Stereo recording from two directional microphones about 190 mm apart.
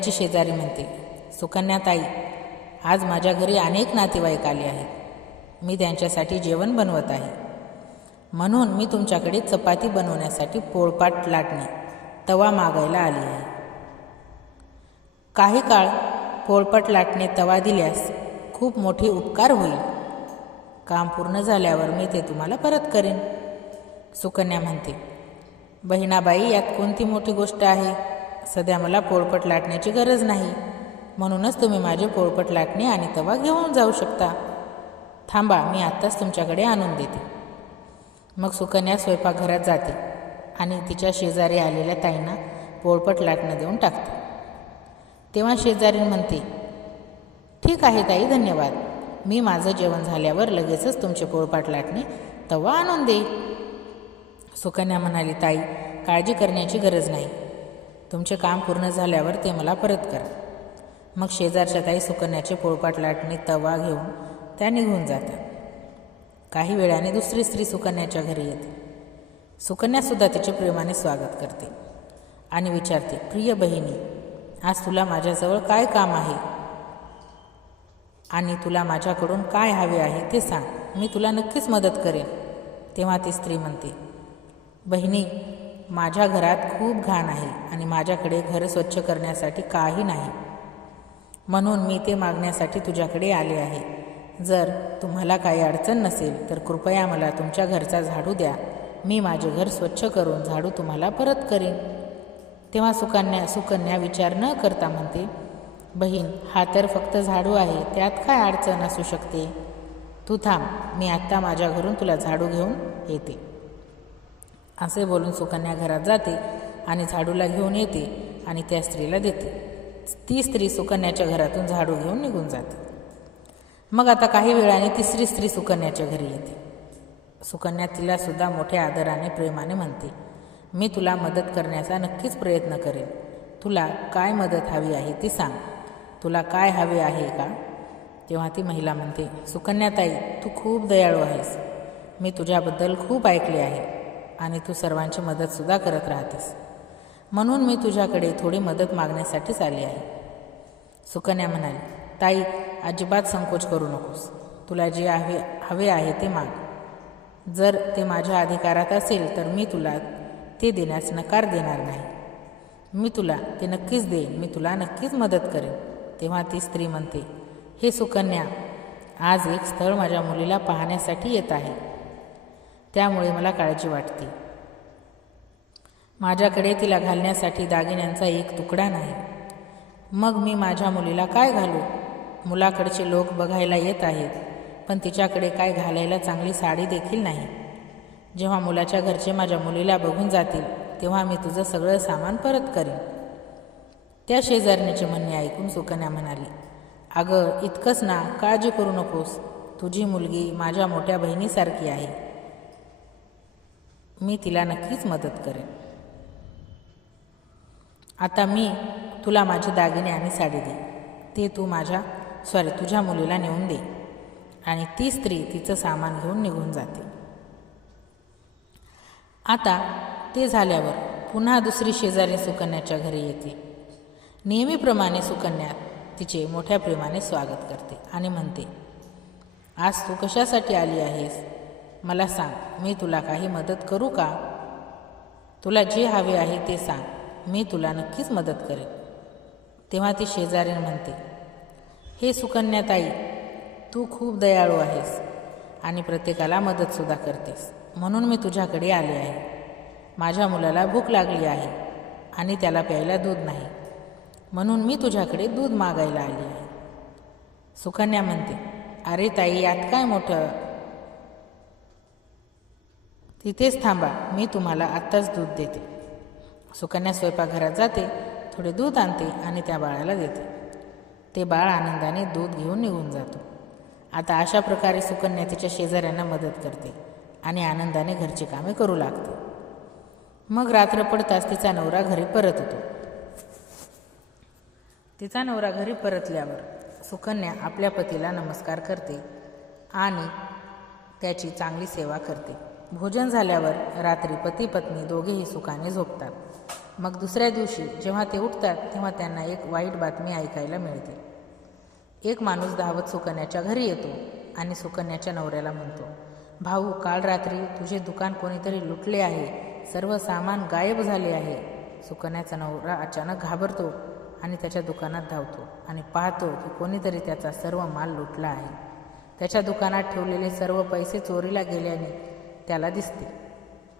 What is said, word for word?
ची शेजारी म्हणते, सुकन्याताई, आज माझ्या घरी अनेक नातेवाईक आले आहेत. मी त्यांच्यासाठी जेवण बनवत आहे. म्हणून मी तुमच्याकडे चपाती बनवण्यासाठी पोळपाट लाटणे, तवा मागायला आली आहे. काही काळ पोळपाट लाटणे तवा दिल्यास खूप मोठे उपकार होईल. काम पूर्ण झाल्यावर मी ते तुम्हाला परत करेन. सुकन्या म्हणते, बहिणाबाई, यात कोणती मोठी गोष्ट आहे? सध्या मला पोळपाट लाटण्याची गरज नाही, म्हणूनच तुम्ही माझे पोळपाट लाटणे आणि तवा घेऊन जाऊ शकता. थांबा, मी आत्ताच तुमच्याकडे आणून देते. मग सुकन्या स्वयंपाकघरात जाते आणि तिच्या शेजारी आलेल्या ताईंना पोळपाट लाटणं देऊन टाकते. तेव्हा शेजारी म्हणते, ठीक आहे ताई, धन्यवाद. मी माझं जेवण झाल्यावर लगेचच तुमचे पोळपाट लाटणे तवा आणून देईल. सुकन्या म्हणाली, ताई, काळजी करण्याची गरज नाही. तुमचे काम पूर्ण झाल्यावर ते मला परत करा. मग शेजारच्या ताई सुकन्याचे पोळपाट लाटणे तवा घेऊन त्या निघून जातात. काही वेळाने दुसरी स्त्री सुकन्याच्या घरी येते. सुकन्यासुद्धा तिचे प्रेमाने स्वागत करते आणि विचारते, प्रिय बहिणी, आज तुला माझ्याजवळ काय काम आहे आणि तुला माझ्याकडून काय हवे आहे ते सांग. मी तुला नक्कीच मदत करेन. तेव्हा ती स्त्री म्हणते, बहिणी, माझ्या घरात खूप घाण आहे आणि माझ्याकडे घर स्वच्छ करण्यासाठी काही नाही. म्हणून मी ते मागण्यासाठी तुझ्याकडे आले आहे. जर तुम्हाला काही अडचण नसेल तर कृपया मला तुमच्या घरचा झाडू द्या. मी माझे घर स्वच्छ करून झाडू तुम्हाला परत करेन. तेव्हा सुकन्या सुकन्या विचार न करता म्हणते, बहीण, हा तर फक्त झाडू आहे, त्यात काय अडचण असू शकते? तू थांब, मी आत्ता माझ्या घरून तुला झाडू घेऊन येते. असे बोलून सुकन्या घरात जाते आणि झाडूला घेऊन येते आणि त्या स्त्रीला देते. ती स्त्री सुकन्याच्या घरातून झाडू घेऊन निघून जाते. मग आता काही वेळाने तिसरी स्त्री सुकन्याच्या घरी येते. सुकन्या तिलासुद्धा मोठ्या आदराने प्रेमाने म्हणते, मी तुला मदत करण्याचा नक्कीच प्रयत्न करेन. तुला काय मदत हवी आहे ती सांग. तुला काय हवे आहे का? तेव्हा ती महिला म्हणते, सुकन्याताई, तू खूप दयाळू आहेस. मी तुझ्याबद्दल खूप ऐकले आहे आणि तू सर्वांची मदतसुद्धा करत राहतेस. म्हणून मी तुझ्याकडे थोडी मदत मागण्यासाठीच आली आहे. सुकन्या म्हणाली, ताई, अजिबात संकोच करू नकोस. तुला जे हवे हवे आहे ते माग. जर ते माझ्या अधिकारात असेल तर मी तुला ते देण्यास नकार देणार नाही. मी तुला ते नक्कीच देईन. मी तुला नक्कीच मदत करेन. तेव्हा ती स्त्री म्हणते, हे सुकन्या, आज एक स्थळ माझ्या मुलीला पाहण्यासाठी येत आहे, त्यामुळे मला काळजी वाटते. माझ्याकडे तिला घालण्यासाठी दागिन्यांचा एक तुकडा नाही. मग मी माझ्या मुलीला काय घालू? मुलाकडचे लोक बघायला येत आहेत, पण तिच्याकडे काय घालायला चांगली साडी देखील नाही. जेव्हा मुलाच्या घरचे माझ्या मुलीला बघून जातील तेव्हा मी तुझं सगळं सामान परत करीन. त्या शेजारणीचे म्हणणे ऐकून सुकन्या म्हणाली, अगं इतकंच ना, काळजी करू नकोस. तुझी मुलगी माझ्या मोठ्या बहिणीसारखी आहे. मी तिला नक्कीच मदत करेन. आता मी तुला माझे दागिने आणि साडी दे. ते तू माझ्या सॉरी तुझ्या मुलीला नेऊन दे. आणि ती स्त्री तिचं सामान घेऊन निघून जाते. आता ते झाल्यावर पुन्हा दुसरी शेजारी सुकन्याच्या घरी येते. नेहमीप्रमाणे सुकन्या तिचे मोठ्या प्रेमाने स्वागत करते आणि म्हणते, आज तू कशासाठी आली आहेस? मला सांग, मी तुला काही मदत करू का? तुला जे हवे आहे ते सांग, मी तुला नक्कीच मदत करेन. तेव्हा ती शेजारीण म्हणते, हे सुकन्याताई, तू खूप दयाळू आहेस आणि प्रत्येकाला मदतसुद्धा करतेस, म्हणून मी तुझ्याकडे आले आहे. माझ्या मुलाला भूक लागली आहे आणि त्याला प्यायला दूध नाही, म्हणून मी तुझ्याकडे दूध मागायला आली आहे. सुकन्या म्हणते, अरे ताई, यात काय मोठं? तिथेच थांबा, मी तुम्हाला आत्ताच दूध देते. सुकन्या स्वयंपाकघरात जाते, थोडे दूध आणते आणि त्या बाळाला देते. ते बाळ आनंदाने दूध घेऊन निघून जातो. आता अशा प्रकारे सुकन्या तिच्या शेजाऱ्यांना मदत करते आणि आनंदाने घरची कामे करू लागते. मग रात्र पडताच तिचा नवरा घरी परत येतो. तिचा नवरा घरी परतल्यावर सुकन्या आपल्या पतीला नमस्कार करते आणि त्याची चांगली सेवा करते. भोजन झाल्यावर रात्री पती पत्नी दोघेही सुखाने झोपतात. मग दुसऱ्या दिवशी जेव्हा ते उठतात तेव्हा त्यांना एक वाईट बातमी ऐकायला मिळते. एक माणूस धावत सुकन्याच्या घरी येतो आणि सुकन्याच्या नवऱ्याला म्हणतो, भाऊ, काल रात्री तुझे दुकान कोणीतरी लुटले आहे. सर्व सामान गायब झाले आहे. सुकन्याचा नवरा अचानक घाबरतो आणि त्याच्या दुकानात धावतो आणि पाहतो की कोणीतरी त्याचा सर्व माल लुटला आहे. त्याच्या दुकानात ठेवलेले सर्व पैसे चोरीला गेल्याने त्याला दिसते.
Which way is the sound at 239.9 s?
30° left (ahead or behind).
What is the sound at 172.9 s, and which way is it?
A woman's voice, 30° left (ahead or behind).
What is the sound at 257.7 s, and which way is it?
A woman's voice, 30° left (ahead or behind).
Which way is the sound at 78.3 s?
30° left (ahead or behind).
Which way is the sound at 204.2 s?
30° left (ahead or behind).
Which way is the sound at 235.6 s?
30° left (ahead or behind).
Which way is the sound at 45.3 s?
30° left (ahead or behind).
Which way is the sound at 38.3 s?
30° left (ahead or behind).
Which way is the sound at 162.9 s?
30° left (ahead or behind).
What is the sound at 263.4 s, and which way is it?
A woman's voice, 30° left (ahead or behind).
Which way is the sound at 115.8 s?
30° left (ahead or behind).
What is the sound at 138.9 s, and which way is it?
A woman's voice, 30° left (ahead or behind).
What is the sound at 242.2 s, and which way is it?
A woman's voice, 30° left (ahead or behind).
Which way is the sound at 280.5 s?
30° left (ahead or behind).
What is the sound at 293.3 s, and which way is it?
A woman's voice, 25° left (ahead or behind).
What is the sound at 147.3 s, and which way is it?
A woman's voice, 25° left (ahead or behind).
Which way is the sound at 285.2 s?
10° left (ahead or behind).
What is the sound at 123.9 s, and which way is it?
A man's voice, 30° left (ahead or behind).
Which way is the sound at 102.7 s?
30° left (ahead or behind).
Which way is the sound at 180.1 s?
25° left (ahead or behind).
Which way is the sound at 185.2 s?
30° left (ahead or behind).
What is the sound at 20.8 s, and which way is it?
A woman's voice, 35° left (ahead or behind).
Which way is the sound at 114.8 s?
30° left (ahead or behind).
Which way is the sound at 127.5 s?
30° left (ahead or behind).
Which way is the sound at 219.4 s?
30° left (ahead or behind).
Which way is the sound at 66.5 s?
35° left (ahead or behind).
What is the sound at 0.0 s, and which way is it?
A woman's voice, 30° left (ahead or behind).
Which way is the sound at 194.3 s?
30° left (ahead or behind).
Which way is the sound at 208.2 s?
30° left (ahead or behind).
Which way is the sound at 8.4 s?
30° left (ahead or behind).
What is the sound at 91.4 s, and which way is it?
A woman's voice, 25° left (ahead or behind).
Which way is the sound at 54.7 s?
30° left (ahead or behind).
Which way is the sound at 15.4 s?
35° left (ahead or behind).